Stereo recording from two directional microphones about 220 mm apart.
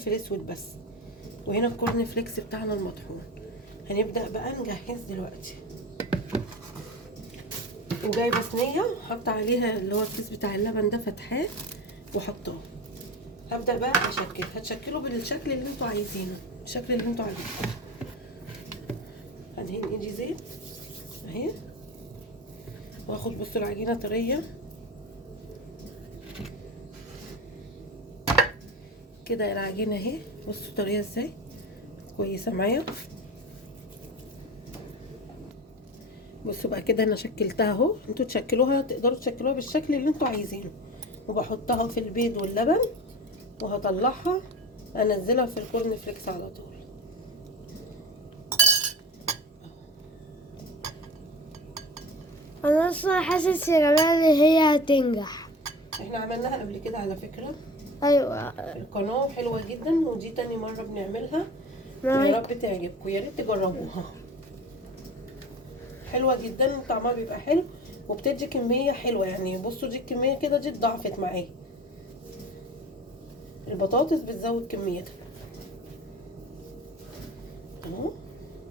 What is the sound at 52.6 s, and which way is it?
A child's voice, 5° left (ahead or behind).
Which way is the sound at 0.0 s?
45° left (ahead or behind).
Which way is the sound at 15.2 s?
50° left (ahead or behind).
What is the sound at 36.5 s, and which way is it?
Speech, 45° left (ahead or behind).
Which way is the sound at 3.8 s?
40° left (ahead or behind).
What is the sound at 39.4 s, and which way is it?
A woman's voice, 40° left (ahead or behind).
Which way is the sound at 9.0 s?
45° left (ahead or behind).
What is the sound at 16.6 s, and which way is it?
Speech, 45° left (ahead or behind).